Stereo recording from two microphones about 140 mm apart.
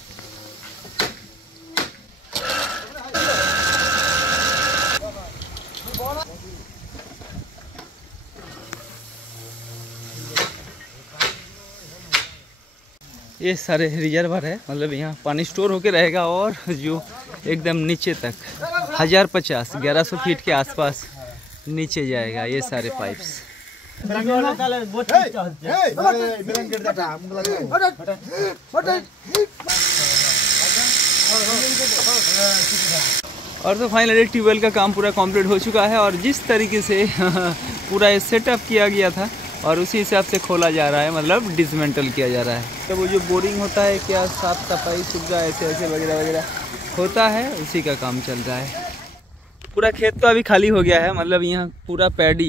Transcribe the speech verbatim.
ये सारे रिजर्वर है, मतलब यहाँ पानी स्टोर होके रहेगा। और जो एकदम नीचे तक हजार पचास ग्यारह सौ फीट के आसपास नीचे जाएगा ये सारे पाइप्स। और तो फाइनली ट्यूबवेल का काम पूरा कंप्लीट हो चुका है और जिस तरीके से पूरा ये सेटअप किया गया था और उसी हिसाब से खोला जा रहा है, मतलब डिसमेंटल किया जा रहा है। तो वो जो बोरिंग होता है, क्या साफ सफाई सुविधा ऐसे ऐसे वगैरह वगैरह होता है, उसी का काम चल रहा है। पूरा खेत तो अभी खाली हो गया है, मतलब यहाँ पूरा पैडी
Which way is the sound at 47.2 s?
10° right (ahead or behind).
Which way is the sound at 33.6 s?
Centre (ahead or behind).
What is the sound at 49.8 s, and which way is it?
Speech, 5° left (ahead or behind).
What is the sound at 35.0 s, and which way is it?
Speech, 5° right (ahead or behind).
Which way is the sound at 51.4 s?
35° right (ahead or behind).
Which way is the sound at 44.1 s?
20° right (ahead or behind).